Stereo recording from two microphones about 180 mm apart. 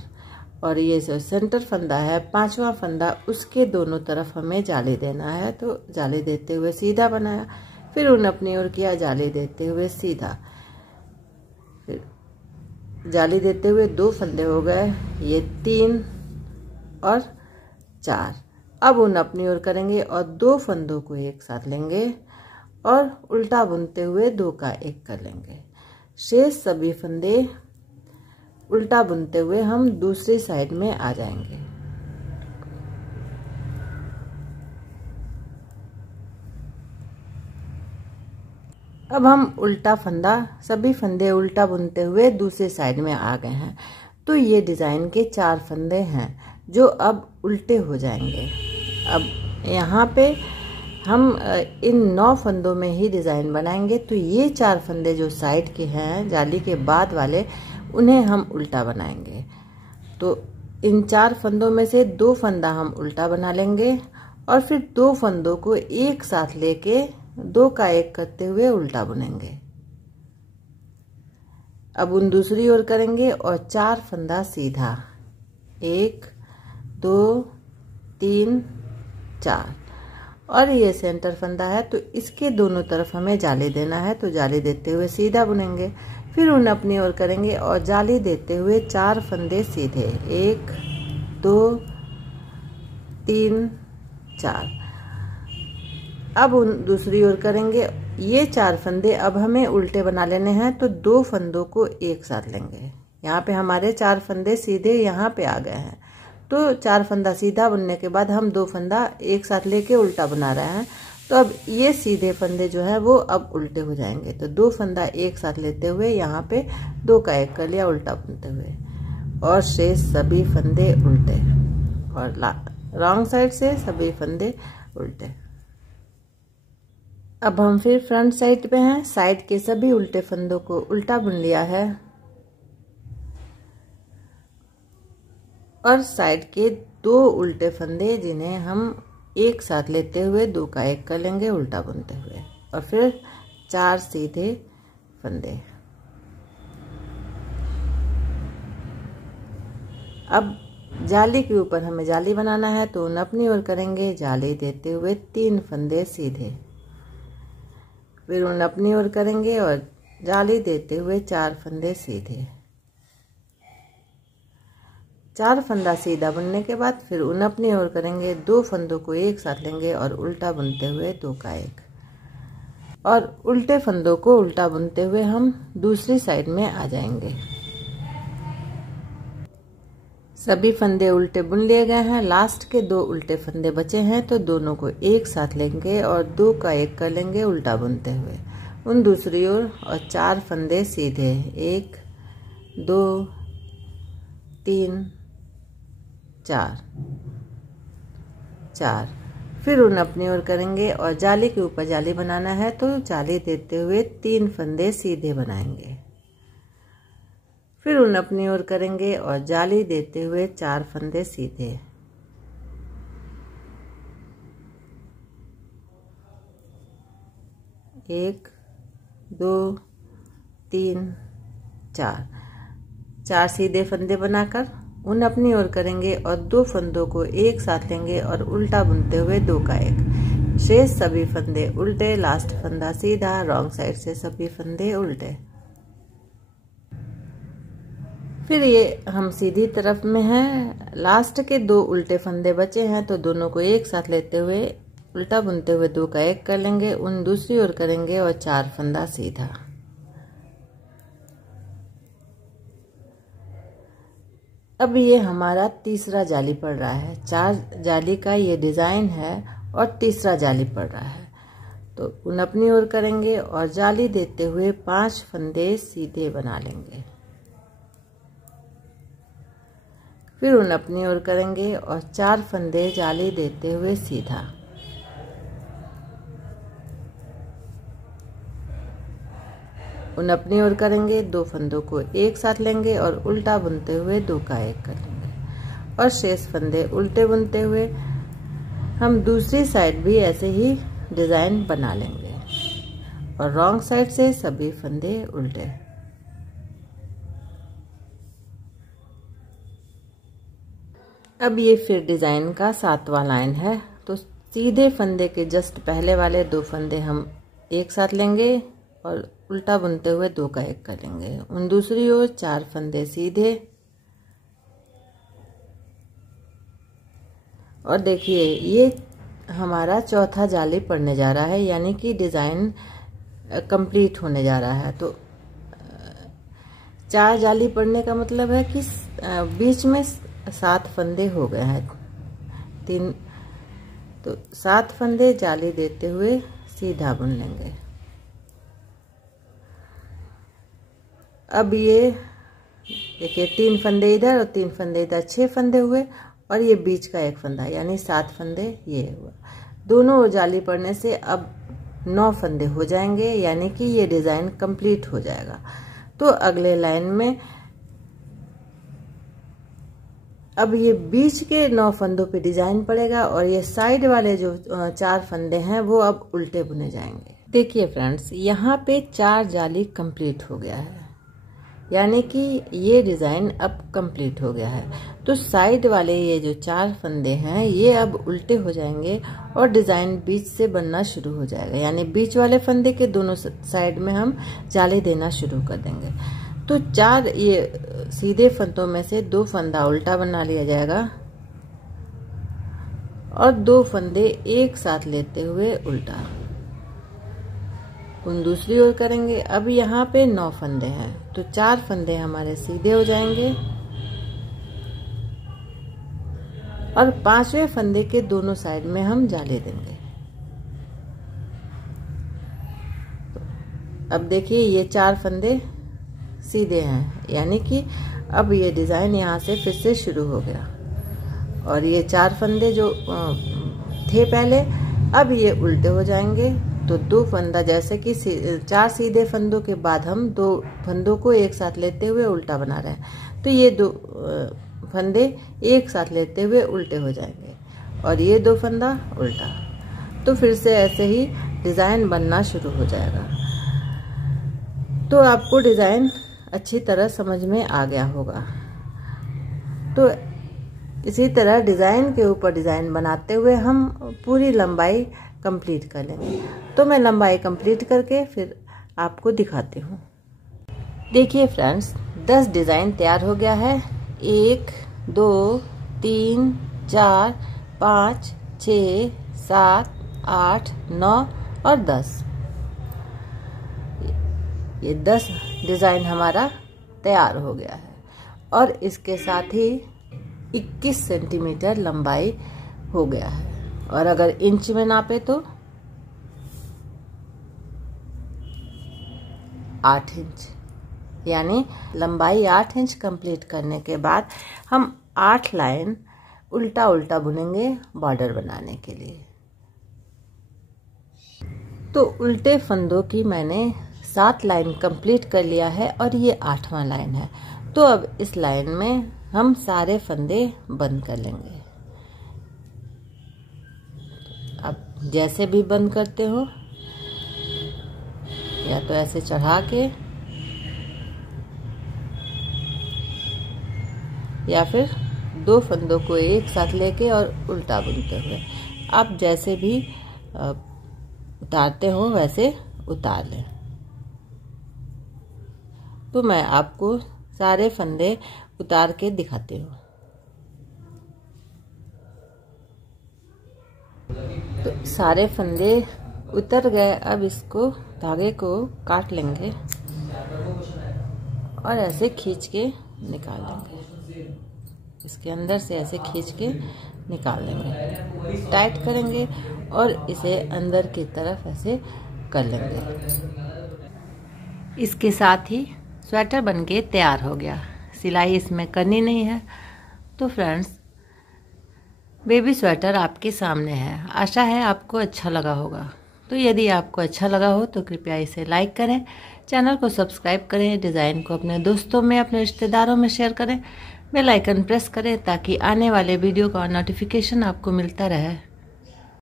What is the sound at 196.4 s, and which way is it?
Speech, 20° right (ahead or behind).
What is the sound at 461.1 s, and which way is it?
A woman's voice, 25° right (ahead or behind).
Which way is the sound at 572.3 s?
Centre (ahead or behind).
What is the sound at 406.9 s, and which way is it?
A woman's voice, 25° right (ahead or behind).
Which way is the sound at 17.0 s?
20° right (ahead or behind).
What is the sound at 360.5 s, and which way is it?
A woman's voice, 20° right (ahead or behind).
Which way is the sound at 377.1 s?
25° right (ahead or behind).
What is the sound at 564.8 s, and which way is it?
A woman's voice, 5° right (ahead or behind).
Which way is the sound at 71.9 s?
20° right (ahead or behind).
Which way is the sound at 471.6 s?
25° right (ahead or behind).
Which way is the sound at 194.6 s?
20° right (ahead or behind).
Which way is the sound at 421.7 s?
20° right (ahead or behind).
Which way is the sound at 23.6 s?
20° right (ahead or behind).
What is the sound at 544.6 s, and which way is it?
A woman's voice, 20° right (ahead or behind).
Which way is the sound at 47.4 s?
20° right (ahead or behind).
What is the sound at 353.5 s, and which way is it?
A woman's voice, 20° right (ahead or behind).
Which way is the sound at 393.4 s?
25° right (ahead or behind).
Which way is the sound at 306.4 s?
20° right (ahead or behind).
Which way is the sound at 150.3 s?
20° right (ahead or behind).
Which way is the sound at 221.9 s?
15° right (ahead or behind).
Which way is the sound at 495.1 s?
15° right (ahead or behind).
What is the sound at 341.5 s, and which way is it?
A woman's voice, 20° right (ahead or behind).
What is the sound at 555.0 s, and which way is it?
A woman's voice, 30° right (ahead or behind).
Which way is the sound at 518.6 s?
25° right (ahead or behind).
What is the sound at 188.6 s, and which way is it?
Speech, 15° right (ahead or behind).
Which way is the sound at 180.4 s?
20° right (ahead or behind).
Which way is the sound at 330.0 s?
20° right (ahead or behind).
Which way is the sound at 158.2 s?
15° right (ahead or behind).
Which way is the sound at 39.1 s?
15° right (ahead or behind).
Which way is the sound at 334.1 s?
20° right (ahead or behind).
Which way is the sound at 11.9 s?
20° right (ahead or behind).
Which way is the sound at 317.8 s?
20° right (ahead or behind).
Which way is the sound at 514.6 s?
25° right (ahead or behind).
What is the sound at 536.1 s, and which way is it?
Speech, 30° right (ahead or behind).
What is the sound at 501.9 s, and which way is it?
A woman's voice, 20° right (ahead or behind).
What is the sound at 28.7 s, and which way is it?
A woman's voice, 20° right (ahead or behind).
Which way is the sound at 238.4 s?
20° right (ahead or behind).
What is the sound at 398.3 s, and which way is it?
Speech, 25° right (ahead or behind).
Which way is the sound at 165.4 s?
15° right (ahead or behind).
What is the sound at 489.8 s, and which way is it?
A woman's voice, 20° right (ahead or behind).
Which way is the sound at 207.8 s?
15° right (ahead or behind).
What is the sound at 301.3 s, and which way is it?
A woman's voice, 20° right (ahead or behind).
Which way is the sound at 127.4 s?
20° right (ahead or behind).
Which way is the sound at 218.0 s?
15° right (ahead or behind).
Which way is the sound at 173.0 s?
20° right (ahead or behind).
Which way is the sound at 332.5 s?
20° right (ahead or behind).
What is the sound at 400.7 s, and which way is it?
A woman's voice, 25° right (ahead or behind).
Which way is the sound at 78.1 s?
20° right (ahead or behind).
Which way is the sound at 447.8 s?
20° right (ahead or behind).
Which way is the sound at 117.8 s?
20° right (ahead or behind).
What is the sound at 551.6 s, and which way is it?
A woman's voice, 20° right (ahead or behind).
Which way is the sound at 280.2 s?
20° right (ahead or behind).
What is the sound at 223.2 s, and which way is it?
A woman's voice, 15° right (ahead or behind).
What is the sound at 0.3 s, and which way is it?
A woman's voice, 20° right (ahead or behind).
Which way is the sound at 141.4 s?
20° right (ahead or behind).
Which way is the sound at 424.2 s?
20° right (ahead or behind).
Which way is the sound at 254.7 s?
20° right (ahead or behind).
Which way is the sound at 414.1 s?
20° right (ahead or behind).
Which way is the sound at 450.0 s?
20° right (ahead or behind).